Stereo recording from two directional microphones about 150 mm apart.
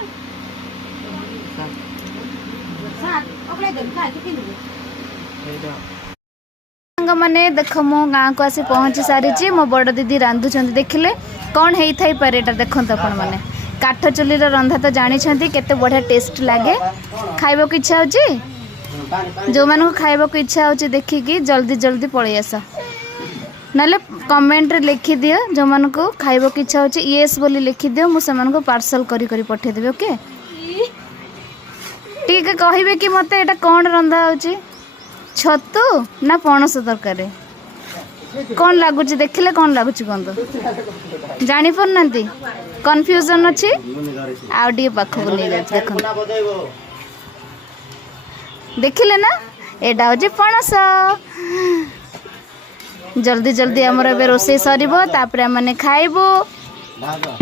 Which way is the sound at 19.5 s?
20° left (ahead or behind).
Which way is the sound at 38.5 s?
20° left (ahead or behind).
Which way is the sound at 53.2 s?
20° left (ahead or behind).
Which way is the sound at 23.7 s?
20° left (ahead or behind).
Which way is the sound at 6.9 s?
20° left (ahead or behind).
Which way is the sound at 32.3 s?
20° left (ahead or behind).